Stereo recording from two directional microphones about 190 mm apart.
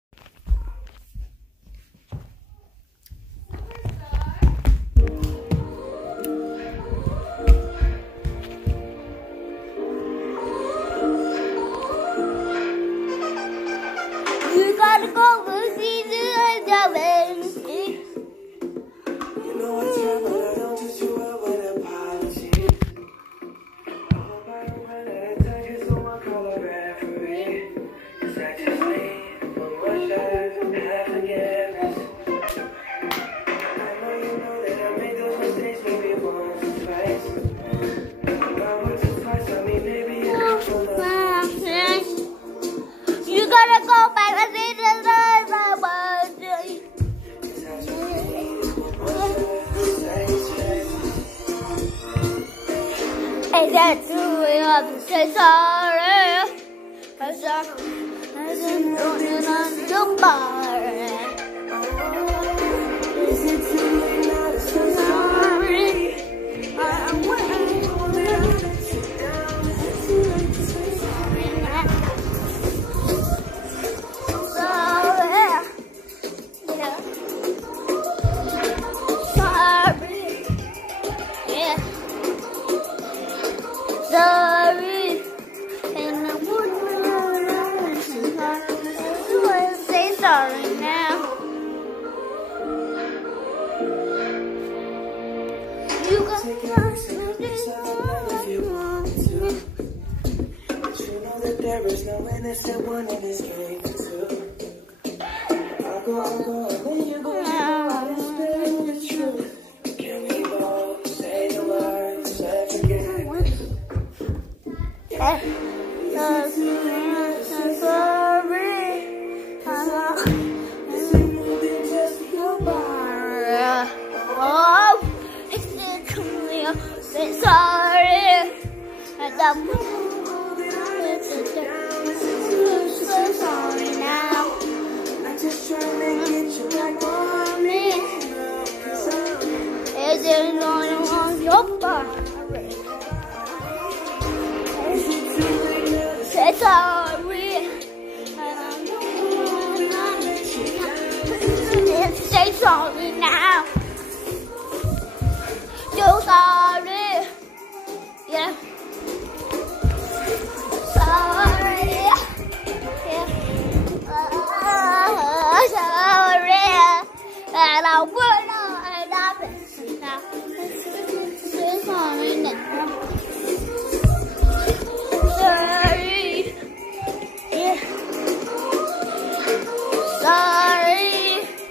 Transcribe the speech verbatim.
You gotta go with me to the You know what's up, but I don't just you up with an apology. I hope I remember that I touch you, so I call a referee. Cause I just need one more shot and have forgiveness. I know you know that I made those mistakes maybe once or twice. Not once or twice, I mean maybe a couple of times. You gotta go back and see the light my body. And that's who we have to say sorry. Cause I didn't know that nobody. Is it too late now to say sorry? I'm waiting for them to sit down. It's too late to say sorry now. Sorry, and I wouldn't say sorry now. You got to if you want to. But you know that there is no innocent one in this game too. I'll go, I'll go, and then you go out and spend the truth. Can we both say the words that forget? Cause I'm sorry, this ain't moving just your bar. Oh, it's the truth. Say sorry, and I'm so sorry now. I just try to get you back on me. It's ain't on your bar. Say sorry, and I'm not say sorry now. So sorry, yeah. Sorry, yeah. Uh, sorry, and I would not have it now. Say sorry now. Sorry, yeah. Sorry.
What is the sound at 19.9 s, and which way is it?
Music, 10° left (ahead or behind).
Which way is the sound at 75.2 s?
15° left (ahead or behind).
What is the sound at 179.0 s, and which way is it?
Music, 30° right (ahead or behind).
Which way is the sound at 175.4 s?
10° left (ahead or behind).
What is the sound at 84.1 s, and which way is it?
Child singing, centre (ahead or behind).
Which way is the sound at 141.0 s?
15° left (ahead or behind).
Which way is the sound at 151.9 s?
Centre (ahead or behind).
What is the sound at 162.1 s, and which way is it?
Music, 25° left (ahead or behind).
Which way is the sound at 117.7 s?
10° left (ahead or behind).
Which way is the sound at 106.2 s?
20° right (ahead or behind).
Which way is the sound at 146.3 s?
5° left (ahead or behind).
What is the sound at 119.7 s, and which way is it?
Music, 10° left (ahead or behind).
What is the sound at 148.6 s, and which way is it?
Music, 40° right (ahead or behind).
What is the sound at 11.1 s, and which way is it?
Music, 15° left (ahead or behind).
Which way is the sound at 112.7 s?
40° right (ahead or behind).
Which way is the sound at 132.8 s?
20° left (ahead or behind).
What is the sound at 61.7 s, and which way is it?
Music, 10° right (ahead or behind).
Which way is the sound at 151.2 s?
15° right (ahead or behind).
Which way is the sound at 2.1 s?
30° right (ahead or behind).